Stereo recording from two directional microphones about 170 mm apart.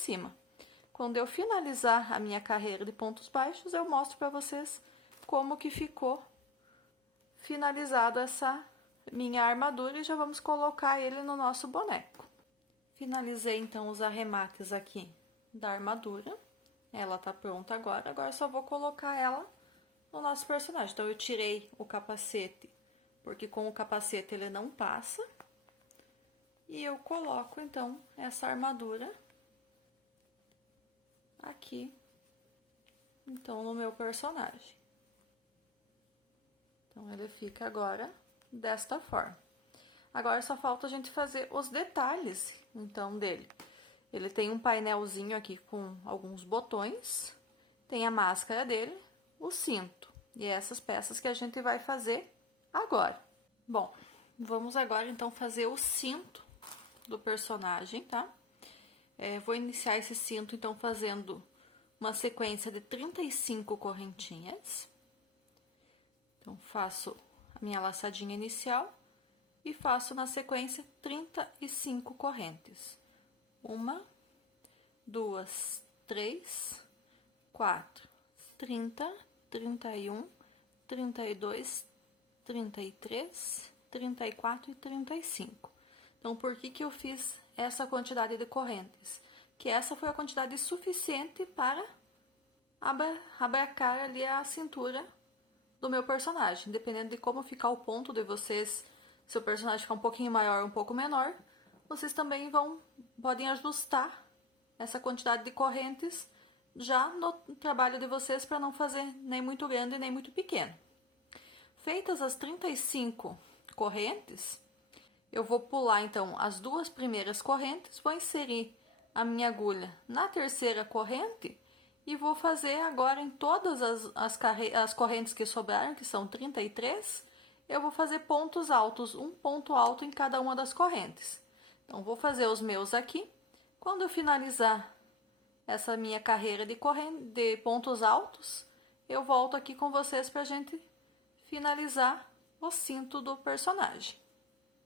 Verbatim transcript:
cima. Quando eu finalizar a minha carreira de pontos baixos, eu mostro para vocês como que ficou finalizado essa minha armadura e já vamos colocar ele no nosso boneco. Finalizei então os arremates aqui da armadura. Ela tá pronta agora, agora eu só vou colocar ela no nosso personagem. Então eu tirei o capacete, porque com o capacete ele não passa. E eu coloco então essa armadura aqui, então, no meu personagem. Então, ele fica agora desta forma. Agora, só falta a gente fazer os detalhes, então, dele. Ele tem um painelzinho aqui com alguns botões, tem a máscara dele, o cinto. E essas peças que a gente vai fazer agora. Bom, vamos agora, então, fazer o cinto do personagem, tá? É, vou iniciar esse cinto, então, fazendo uma sequência de trinta e cinco correntinhas. Então, faço a minha laçadinha inicial e faço na sequência trinta e cinco correntes. Uma, duas, três, quatro, trinta, trinta e um, trinta e dois, trinta e três, trinta e quatro e trinta e cinco. Então, por que que eu fiz essa quantidade de correntes? Que essa foi a quantidade suficiente para abarcar ali a cintura do meu personagem. Dependendo de como ficar o ponto de vocês, se o personagem ficar um pouquinho maior ou um pouco menor, vocês também vão, podem ajustar essa quantidade de correntes já no trabalho de vocês, para não fazer nem muito grande nem muito pequeno. Feitas as trinta e cinco correntes, eu vou pular então as duas primeiras correntes, vou inserir a minha agulha na terceira corrente e vou fazer agora em todas as, as, as correntes que sobraram, que são trinta e três, eu vou fazer pontos altos, um ponto alto em cada uma das correntes. Então, vou fazer os meus aqui. Quando eu finalizar essa minha carreira de, corrente, de pontos altos, eu volto aqui com vocês para a gente finalizar o cinto do personagem.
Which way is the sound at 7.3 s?
25° left (ahead or behind).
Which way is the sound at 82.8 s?
35° left (ahead or behind).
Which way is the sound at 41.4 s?
25° left (ahead or behind).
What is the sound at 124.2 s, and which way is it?
A woman's voice, 30° left (ahead or behind).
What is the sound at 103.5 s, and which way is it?
A woman's voice, 25° left (ahead or behind).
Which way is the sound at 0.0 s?
30° left (ahead or behind).